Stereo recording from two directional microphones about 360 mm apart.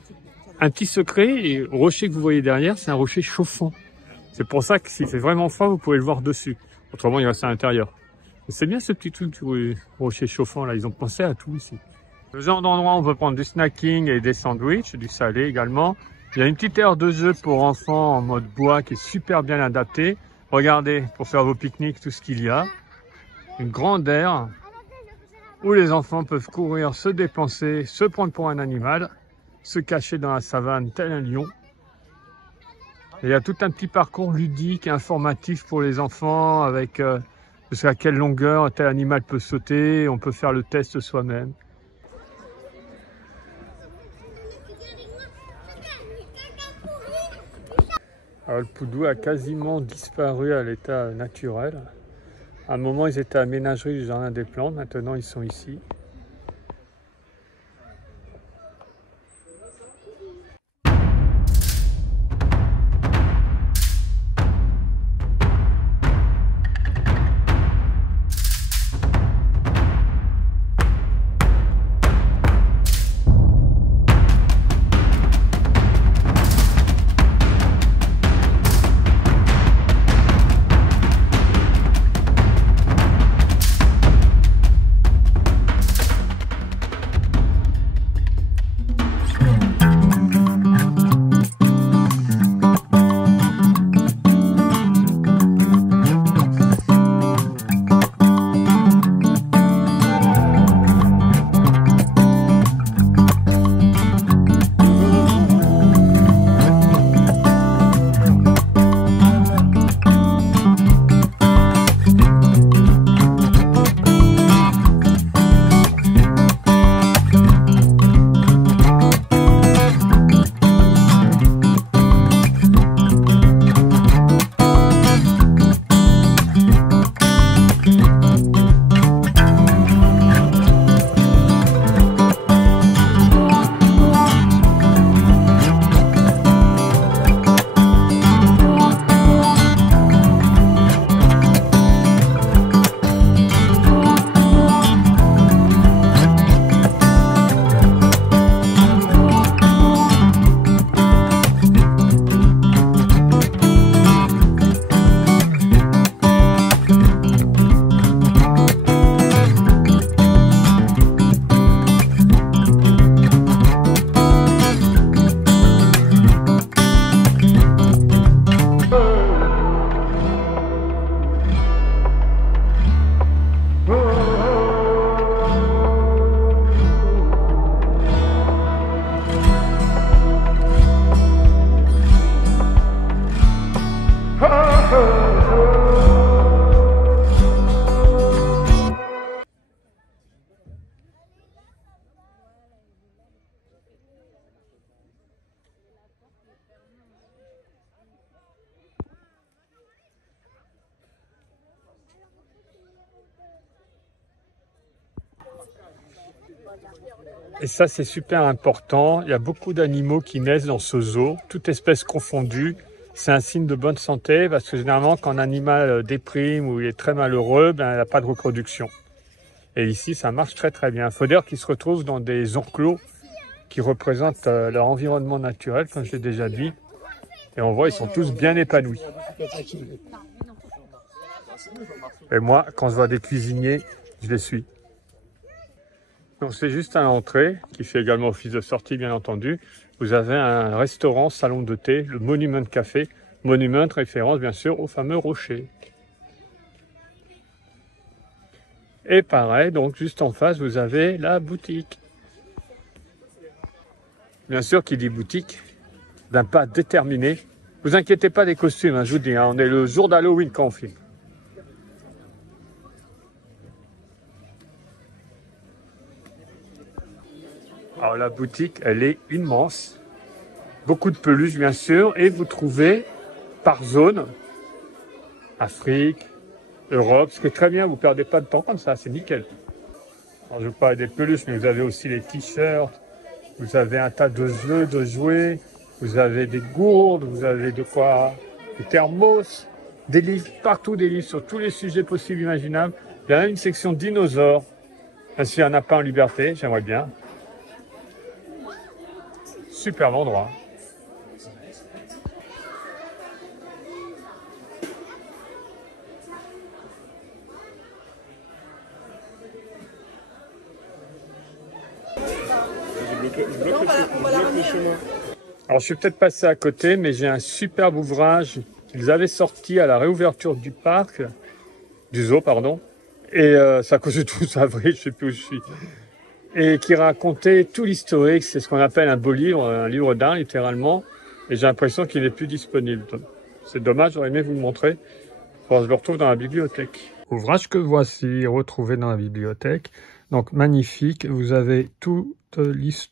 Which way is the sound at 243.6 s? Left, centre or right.
Centre.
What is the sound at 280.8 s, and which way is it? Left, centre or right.
A man's voice, centre.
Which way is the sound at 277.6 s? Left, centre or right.
Centre.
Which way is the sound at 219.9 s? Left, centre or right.
Centre.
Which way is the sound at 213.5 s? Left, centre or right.
Centre.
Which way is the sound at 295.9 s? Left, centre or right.
Right.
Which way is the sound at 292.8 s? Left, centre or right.
Right.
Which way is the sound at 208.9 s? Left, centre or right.
Centre.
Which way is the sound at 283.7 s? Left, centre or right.
Centre.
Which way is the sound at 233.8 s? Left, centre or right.
Right.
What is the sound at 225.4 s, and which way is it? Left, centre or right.
Speech, centre.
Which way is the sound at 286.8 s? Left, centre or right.
Right.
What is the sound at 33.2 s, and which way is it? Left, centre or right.
Speech, centre.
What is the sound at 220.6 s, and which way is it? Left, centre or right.
Speech, centre.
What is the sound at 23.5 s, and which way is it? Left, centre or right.
Speech, centre.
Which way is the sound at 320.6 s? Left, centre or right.
Centre.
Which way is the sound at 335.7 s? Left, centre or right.
Right.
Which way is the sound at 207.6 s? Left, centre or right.
Left.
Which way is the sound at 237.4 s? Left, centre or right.
Centre.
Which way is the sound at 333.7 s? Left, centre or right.
Centre.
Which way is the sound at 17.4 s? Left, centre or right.
Left.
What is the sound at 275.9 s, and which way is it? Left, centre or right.
A man's voice, centre.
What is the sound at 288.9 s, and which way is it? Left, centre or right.
A man's voice, centre.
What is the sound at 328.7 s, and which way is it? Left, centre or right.
Speech, right.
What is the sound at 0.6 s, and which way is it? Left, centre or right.
Speech, centre.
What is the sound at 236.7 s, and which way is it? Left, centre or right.
Speech, left.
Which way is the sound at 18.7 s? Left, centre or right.
Centre.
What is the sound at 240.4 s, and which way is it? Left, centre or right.
Speech, centre.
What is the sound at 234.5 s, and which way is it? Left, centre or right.
Speech, centre.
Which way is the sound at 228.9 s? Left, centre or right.
Left.